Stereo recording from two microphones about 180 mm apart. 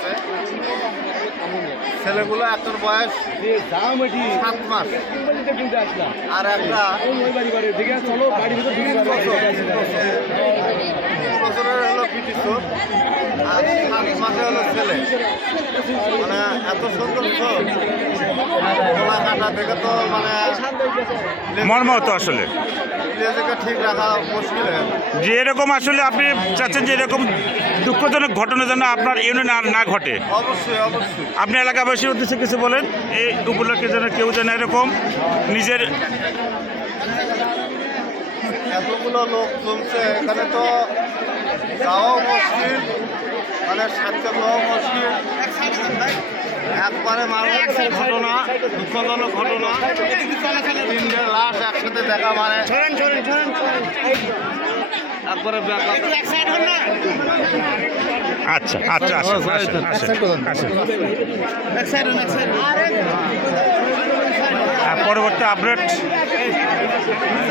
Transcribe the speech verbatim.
ছেলেগুলো একটার বয়স সাত মাস আর একটা বছরের হলো পিটি চোখ আর সাত মাসে হলো ছেলে। মানে এত সুন্দর চোখ, গলা কাটা থেকে তো মানে মর্মাহত আসলে ঠিক রাখা মুশকিল। যে এরকম আসলে আপনি চাচ্ছেন যে এরকম দুঃখজনক ঘটনা যেন আপনার ইউনিয়নে আর না ঘটে। অবশ্যই অবশ্যই। আপনি এলাকাবাসীর উদ্দেশ্যে কিছু বলেন এই উপলক্ষে যেন কেউ যেন এরকম নিজের এতগুলো লোক জমছে এখানে তো যাওয়াও মুশকিল, মানে সাথে যাওয়াও মুশকিল। একবারে মানুষ ঘটনা, দুঃখজনক ঘটনা, তিনটে লাশ একসাথে দেখা মানে একবারে আচ্ছা আচ্ছা পরবর্তী আপডেট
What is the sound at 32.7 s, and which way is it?
A man's voice, centre (ahead or behind).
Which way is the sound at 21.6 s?
10° left (ahead or behind).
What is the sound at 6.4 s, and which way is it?
Speech, 15° right (ahead or behind).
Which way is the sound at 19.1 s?
15° left (ahead or behind).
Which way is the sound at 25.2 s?
5° left (ahead or behind).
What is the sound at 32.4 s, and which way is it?
Speech, 15° left (ahead or behind).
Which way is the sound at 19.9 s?
5° right (ahead or behind).